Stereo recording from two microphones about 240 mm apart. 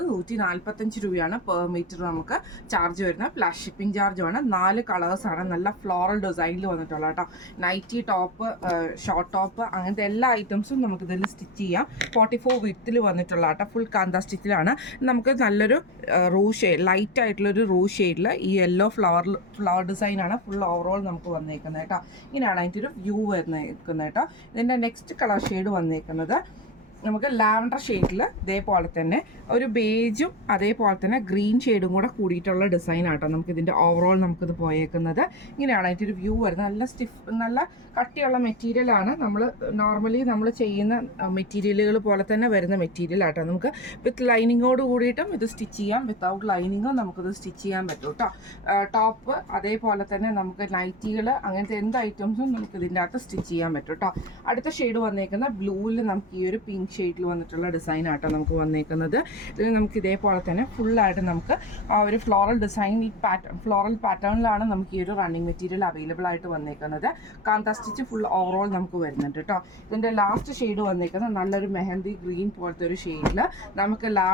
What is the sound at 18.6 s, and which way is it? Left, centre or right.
Speech, left.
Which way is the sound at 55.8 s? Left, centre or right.
Centre.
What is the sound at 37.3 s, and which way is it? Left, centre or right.
Speech, centre.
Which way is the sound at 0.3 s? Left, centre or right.
Centre.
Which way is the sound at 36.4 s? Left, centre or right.
Centre.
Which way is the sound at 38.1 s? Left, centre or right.
Left.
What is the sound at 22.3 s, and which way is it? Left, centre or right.
A woman's voice, centre.